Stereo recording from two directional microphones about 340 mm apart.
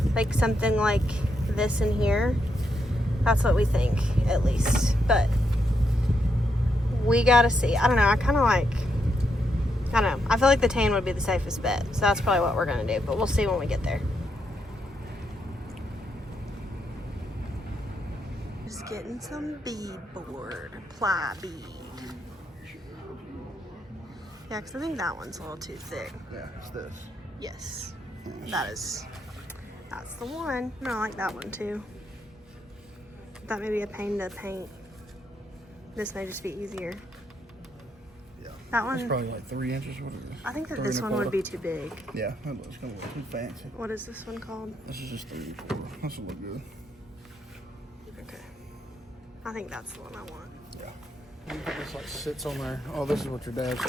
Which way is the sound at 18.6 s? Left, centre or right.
Centre.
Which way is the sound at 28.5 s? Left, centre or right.
Centre.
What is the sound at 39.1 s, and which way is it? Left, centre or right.
Speech, right.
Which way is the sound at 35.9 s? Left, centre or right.
Centre.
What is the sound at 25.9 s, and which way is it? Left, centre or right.
A woman's voice, centre.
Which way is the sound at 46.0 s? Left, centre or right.
Right.